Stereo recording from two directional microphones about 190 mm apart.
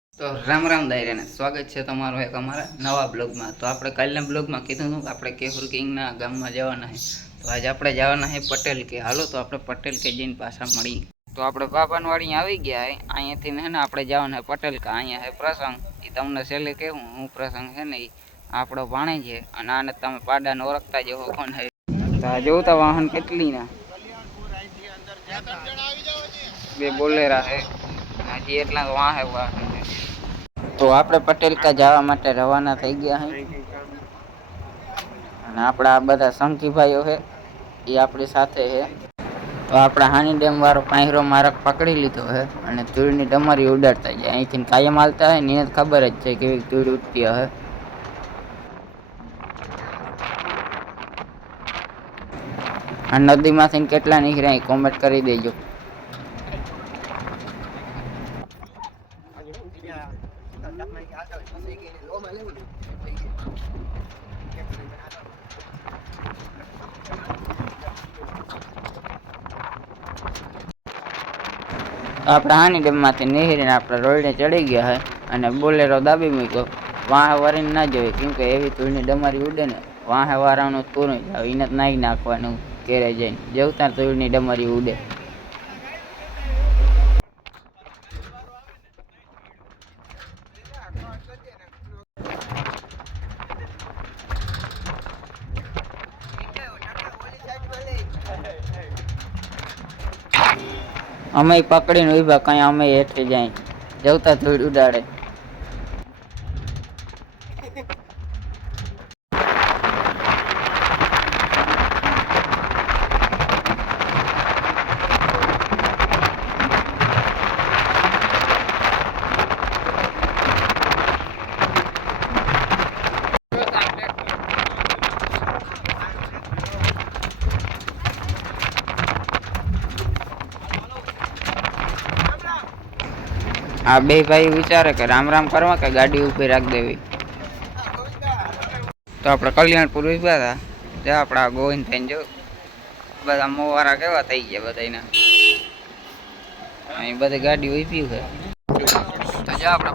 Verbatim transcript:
તો રામ રામ દાયરાને સ્વાગત છે તમારો એક અમારા નવા બ્લોગમાં। તો આપણે કાલના બ્લોગમાં કીધું હતું કે આપણે કેહુર કિંગના ગામમાં જવાના છે, તો આજે આપણે જવાના છે પટેલ કે। હાલો તો આપણે પટેલ કે જઈને પાછા મળીએ। તો આપણે બાબાનવાડી આવી ગયા હે, અહીંયાથી ને આપણે જવાના છે પટેલ કે। અહીંયા છે પ્રસંગ, એ તમને છેલ્લે કહેવું હું પ્રસંગ છે ને એ આપણો ભાણે છે, અને આને તમે પાડાને ઓળખતા જ હો કોણ છે। તો આ જોતા વાહન કેટલી ના બે બોલેરા છે, હજી એટલા વાહે વાહે। તો આપણે પટેલ કા જવા માટે રવાના થઈ ગયા છે, અને આપણા આ બધા સંકી ભાઈઓ છે એ આપણી સાથે છે। તો આપણે હાની ડેમ વાળો પાંહરો માર્ગ પકડી લીધો છે, અને તીડની ડમરી ઉડાડતા જાય। અહીંથી કાયમ હાલતા હોય ને એને ખબર જ છે કેવી તીડ ઉડતી હશે। આ નદીમાંથી કેટલા નીકળ્યા કોમેન્ટ કરી દેજો। આપણે હાની ડેમમાંથી નીકળીને આપણે રોડે ચડી ગયા હોય, અને બોલેરો દાબી મૂક્યો। વાહે વારીને ના જોઈએ, કેમ કે એવી તુળની ડમરી ઉડે ને વાહે વારાનું તુરું જાવ, એને જ નાહી નાખવાનું કેરે જઈને જેવતા તુળની ડમરી ઉડે। અમે પકડીને ઉભા કઈ અમે હેઠે જાય જવતા ધૂળ ઉડાડે। આ બે ભાઈ વિચારે કે રામ રામ કરવા કે ગાડી ઉભી રાખી દેવી। તો આપણે કલ્યાણપુર ઉભા હતા, જે આપણા ગોવિંદ થઈને જો બધા મોવારા કેવા થઈ ગયા બધાના, અહીં બધી ગાડી ઉભી છે। તો જો આપણે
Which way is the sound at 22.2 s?
15° left (ahead or behind).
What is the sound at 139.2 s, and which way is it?
Speech, 5° left (ahead or behind).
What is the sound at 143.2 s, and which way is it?
Speech, centre (ahead or behind).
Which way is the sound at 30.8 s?
30° right (ahead or behind).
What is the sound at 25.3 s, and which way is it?
Vehicle, 25° left (ahead or behind).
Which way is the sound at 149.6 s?
5° right (ahead or behind).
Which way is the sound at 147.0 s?
Centre (ahead or behind).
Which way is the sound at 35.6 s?
20° right (ahead or behind).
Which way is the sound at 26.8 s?
5° left (ahead or behind).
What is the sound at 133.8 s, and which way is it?
Speech, 5° right (ahead or behind).